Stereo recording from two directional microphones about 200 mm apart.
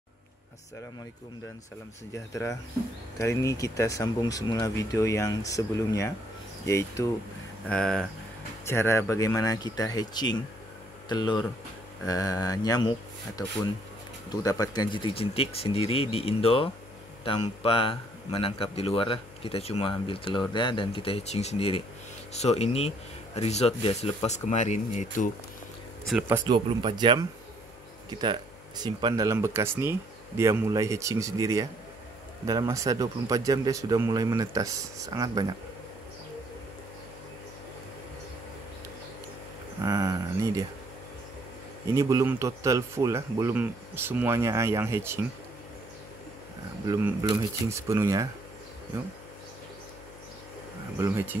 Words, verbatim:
Assalamualaikum dan salam sejahtera. Kali ini kita sambung semula video yang sebelumnya, iaitu uh, cara bagaimana kita hatching telur uh, nyamuk ataupun untuk dapatkan jentik-jentik sendiri di indoor tanpa menangkap di luar lah. Kita cuma ambil telur dia dan kita hatching sendiri. So ini result dia selepas kemarin, yaitu selepas dua puluh empat jam kita simpan dalam bekas ni, dia mulai hatching sendiri ya. Dalam masa dua puluh empat jam dia sudah mulai menetas sangat banyak. Nah, ini dia. Ini belum total full lah, belum semuanya yang hatching. Nah, belum belum hatching sepenuhnya. Yuk. Nah, belum hatching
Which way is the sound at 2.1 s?
15° left (ahead or behind).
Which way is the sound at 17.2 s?
25° left (ahead or behind).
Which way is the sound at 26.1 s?
5° right (ahead or behind).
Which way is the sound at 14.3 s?
15° left (ahead or behind).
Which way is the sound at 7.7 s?
5° left (ahead or behind).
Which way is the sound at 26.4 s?
20° right (ahead or behind).